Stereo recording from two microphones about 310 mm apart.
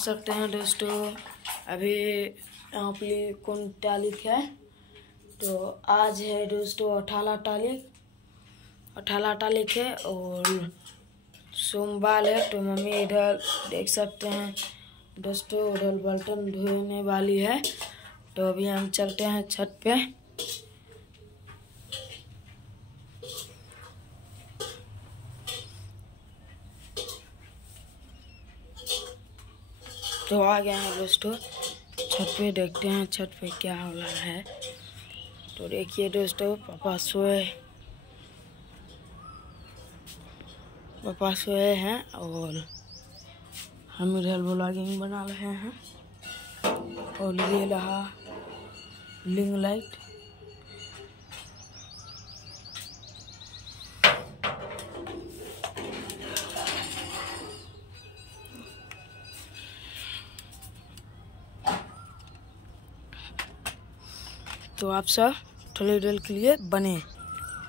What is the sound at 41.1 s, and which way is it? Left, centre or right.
Speech, centre.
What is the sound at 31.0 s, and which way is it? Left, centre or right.
Speech, centre.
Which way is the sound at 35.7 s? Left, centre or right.
Centre.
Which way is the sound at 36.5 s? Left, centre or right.
Centre.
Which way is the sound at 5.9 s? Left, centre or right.
Left.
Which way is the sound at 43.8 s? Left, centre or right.
Centre.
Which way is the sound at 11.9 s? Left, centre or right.
Centre.